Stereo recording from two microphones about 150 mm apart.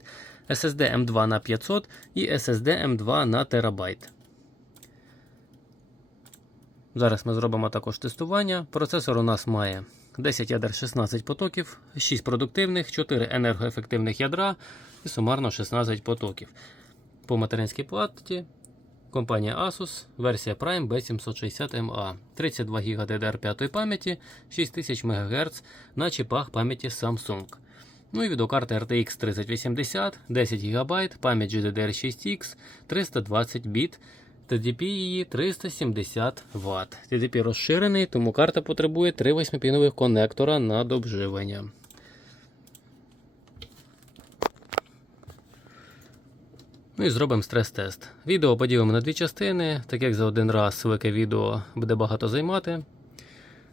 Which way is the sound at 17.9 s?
5° left (ahead or behind).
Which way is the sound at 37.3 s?
35° left (ahead or behind).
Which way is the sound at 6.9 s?
15° left (ahead or behind).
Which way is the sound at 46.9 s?
Centre (ahead or behind).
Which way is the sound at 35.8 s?
10° left (ahead or behind).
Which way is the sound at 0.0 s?
15° left (ahead or behind).